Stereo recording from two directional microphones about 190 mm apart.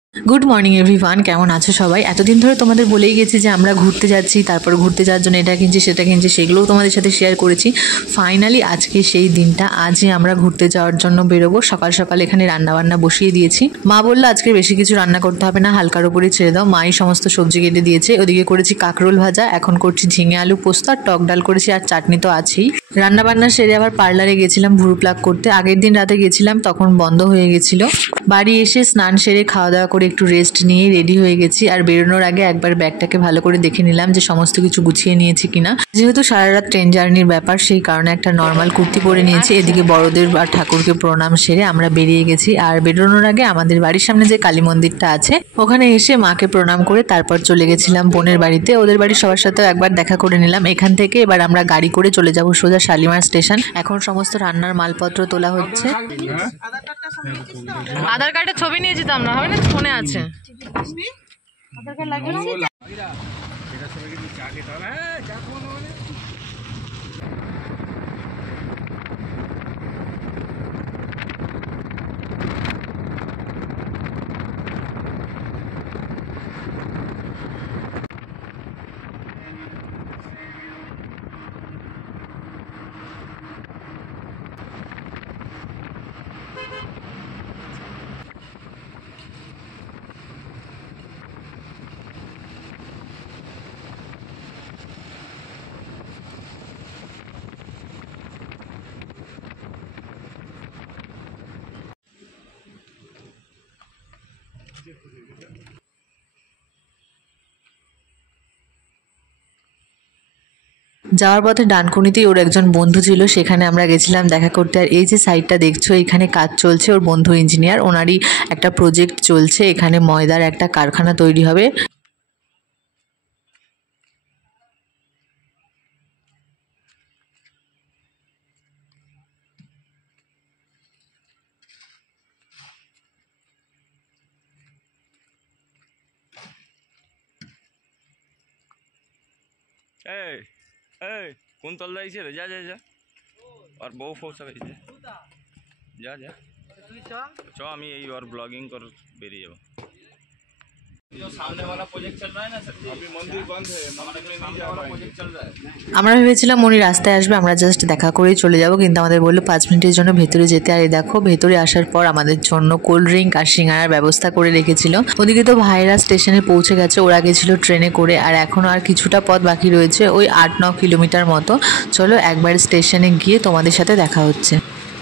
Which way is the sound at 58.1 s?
5° left (ahead or behind).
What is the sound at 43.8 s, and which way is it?
A woman's voice, 65° right (ahead or behind).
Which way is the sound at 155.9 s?
65° right (ahead or behind).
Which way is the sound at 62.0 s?
25° left (ahead or behind).